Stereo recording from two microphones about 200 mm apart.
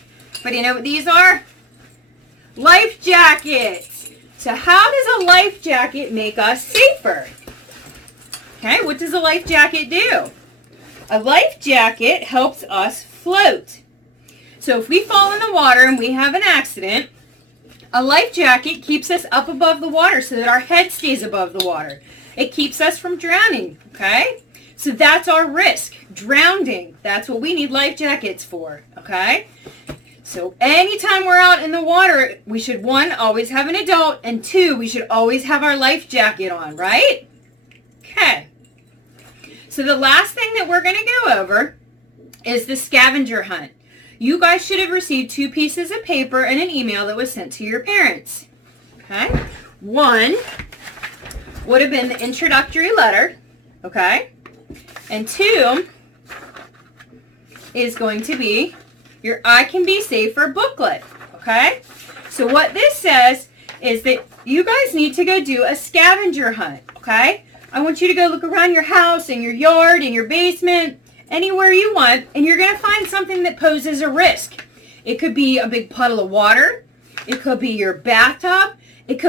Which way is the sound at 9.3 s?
5° right (ahead or behind).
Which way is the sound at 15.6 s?
5° right (ahead or behind).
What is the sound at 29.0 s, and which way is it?
Speech, centre (ahead or behind).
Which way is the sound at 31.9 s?
Centre (ahead or behind).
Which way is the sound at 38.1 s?
Centre (ahead or behind).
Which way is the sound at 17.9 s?
Centre (ahead or behind).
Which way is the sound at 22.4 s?
5° right (ahead or behind).